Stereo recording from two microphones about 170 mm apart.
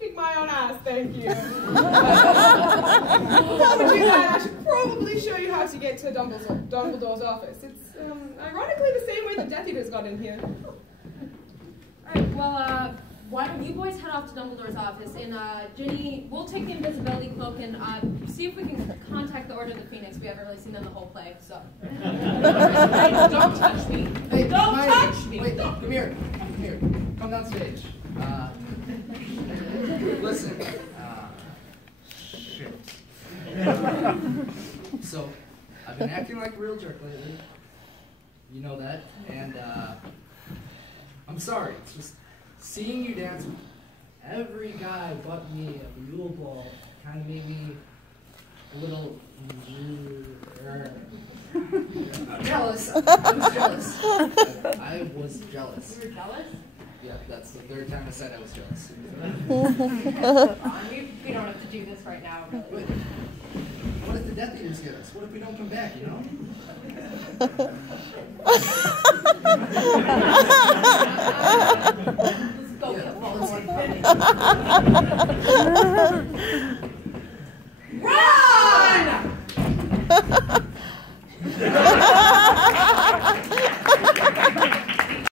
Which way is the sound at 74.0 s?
30° right (ahead or behind).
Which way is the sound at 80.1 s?
30° right (ahead or behind).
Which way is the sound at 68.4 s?
30° right (ahead or behind).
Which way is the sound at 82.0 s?
25° right (ahead or behind).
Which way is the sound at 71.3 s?
25° right (ahead or behind).